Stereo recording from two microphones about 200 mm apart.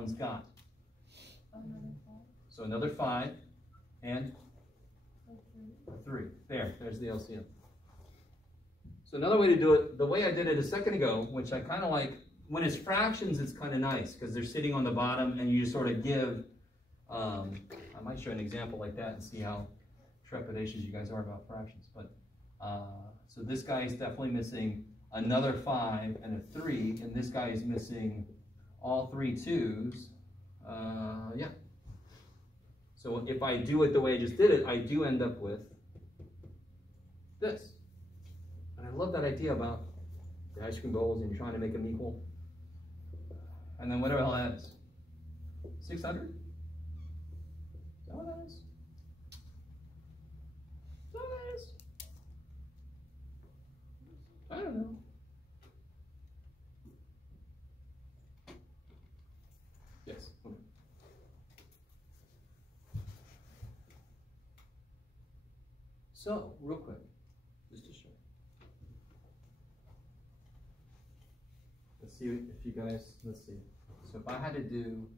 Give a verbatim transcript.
one's got? Another five. So another five and three. There, there's the L C M. So another way to do it, the way I did it a second ago, which I kind of like, when it's fractions, it's kind of nice because they're sitting on the bottom and you sort of give, um, I might show an example like that and see how trepidatious you guys are about fractions. But uh, so this guy is definitely missing another five and a three, and this guy is missing all three twos. Uh, yeah. So if I do it the way I just did it, I do end up with this. And I love that idea about the ice cream bowls and you're trying to make them equal. And then whatever hell that is. six hundred? Is that what that is? Is that what that is? I don't know. Yes. Okay. So, real quick, just to show. Let's see if you guys, let's see. So if I had to do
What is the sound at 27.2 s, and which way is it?
A man's voice, 15° left (ahead or behind).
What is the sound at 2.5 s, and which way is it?
Speech, 15° left (ahead or behind).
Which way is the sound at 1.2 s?
55° right (ahead or behind).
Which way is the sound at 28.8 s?
10° left (ahead or behind).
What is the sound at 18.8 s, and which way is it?
A man's voice, 10° left (ahead or behind).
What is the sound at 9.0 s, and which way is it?
Speech, 30° left (ahead or behind).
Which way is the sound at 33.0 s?
20° left (ahead or behind).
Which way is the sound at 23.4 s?
15° left (ahead or behind).